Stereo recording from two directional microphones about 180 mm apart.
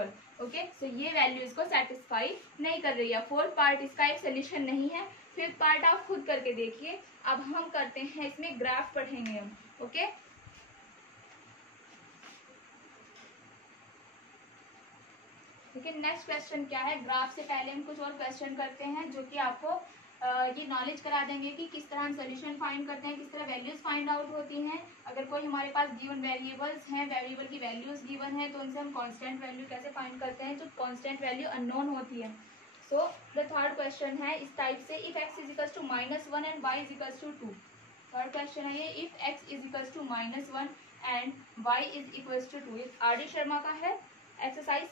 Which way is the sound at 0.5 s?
65° left (ahead or behind).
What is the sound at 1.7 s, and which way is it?
A woman's voice, 55° left (ahead or behind).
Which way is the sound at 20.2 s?
20° left (ahead or behind).